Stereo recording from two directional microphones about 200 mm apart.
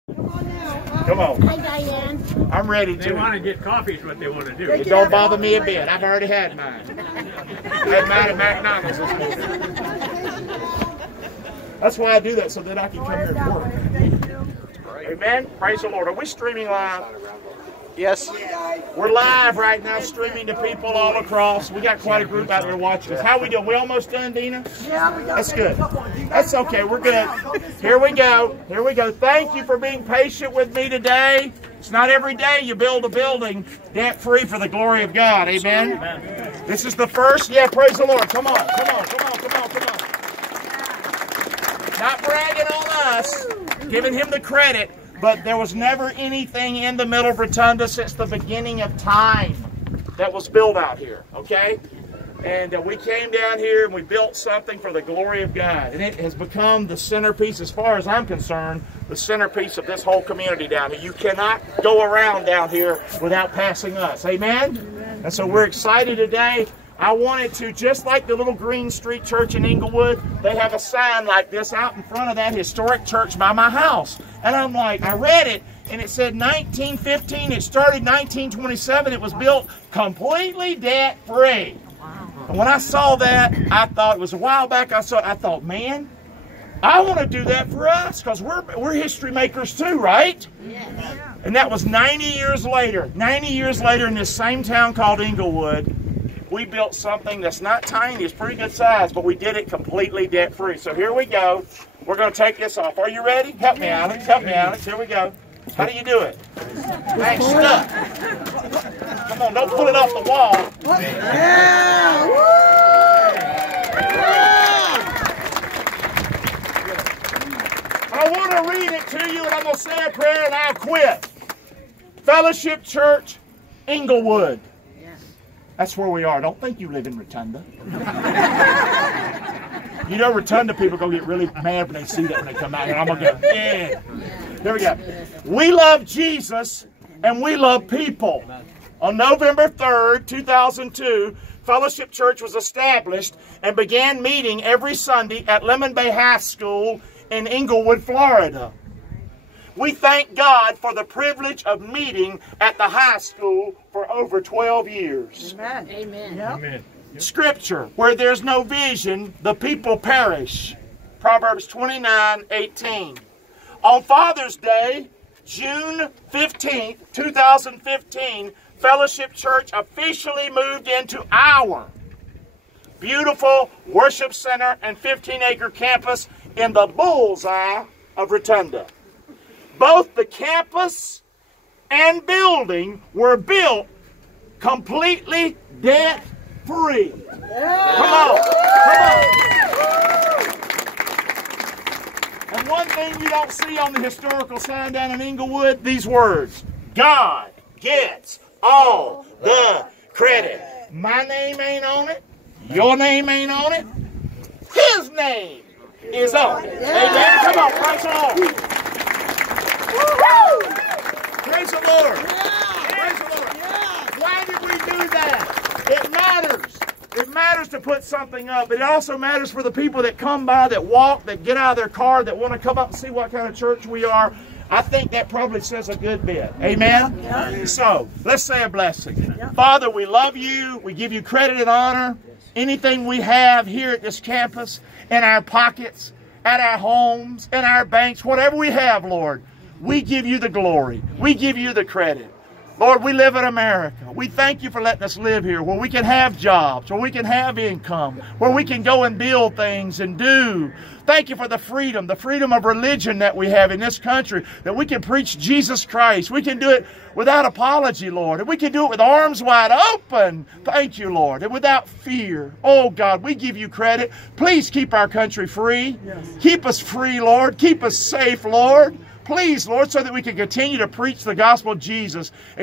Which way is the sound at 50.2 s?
5° left (ahead or behind).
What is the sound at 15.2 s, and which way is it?
A man's voice, centre (ahead or behind).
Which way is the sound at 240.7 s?
5° right (ahead or behind).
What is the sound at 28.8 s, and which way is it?
A man's voice, 15° right (ahead or behind).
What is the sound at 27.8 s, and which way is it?
Speech, 30° right (ahead or behind).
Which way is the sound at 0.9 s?
20° left (ahead or behind).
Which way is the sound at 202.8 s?
25° right (ahead or behind).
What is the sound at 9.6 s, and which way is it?
Chatter, 30° right (ahead or behind).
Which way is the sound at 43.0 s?
15° right (ahead or behind).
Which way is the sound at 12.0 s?
45° left (ahead or behind).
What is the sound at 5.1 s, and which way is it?
Speech, 25° left (ahead or behind).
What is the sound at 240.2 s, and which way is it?
Speech, 25° right (ahead or behind).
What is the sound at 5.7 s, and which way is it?
Speech, 40° left (ahead or behind).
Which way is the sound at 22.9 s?
40° right (ahead or behind).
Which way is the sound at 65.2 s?
15° right (ahead or behind).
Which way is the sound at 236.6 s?
25° right (ahead or behind).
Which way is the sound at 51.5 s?
35° left (ahead or behind).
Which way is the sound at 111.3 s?
60° left (ahead or behind).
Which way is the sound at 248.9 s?
25° right (ahead or behind).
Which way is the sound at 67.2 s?
35° right (ahead or behind).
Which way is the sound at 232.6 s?
Centre (ahead or behind).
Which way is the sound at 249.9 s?
25° right (ahead or behind).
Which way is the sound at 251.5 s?
5° right (ahead or behind).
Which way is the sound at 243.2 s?
5° right (ahead or behind).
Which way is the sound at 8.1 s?
75° left (ahead or behind).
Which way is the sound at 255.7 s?
Centre (ahead or behind).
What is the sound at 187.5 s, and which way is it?
Speech, 25° left (ahead or behind).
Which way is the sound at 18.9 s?
20° right (ahead or behind).